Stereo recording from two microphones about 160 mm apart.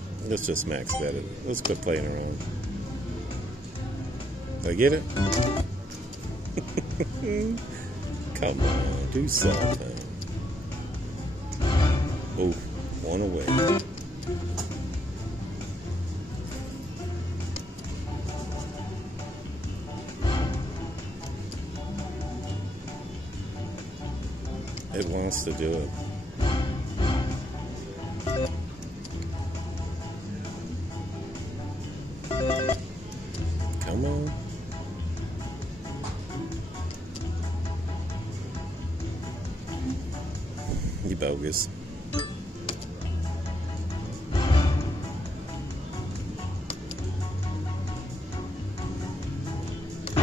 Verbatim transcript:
Let's just max bet it. Let's quit playing around. Did I get it? Come on, do something. Oh, one away. It wants to do it. Come on. You bogus.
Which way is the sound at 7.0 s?
75° right (ahead or behind).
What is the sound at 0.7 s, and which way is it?
Speech, 55° right (ahead or behind).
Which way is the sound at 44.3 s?
30° left (ahead or behind).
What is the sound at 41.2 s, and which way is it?
Speech, 70° right (ahead or behind).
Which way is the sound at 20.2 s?
25° left (ahead or behind).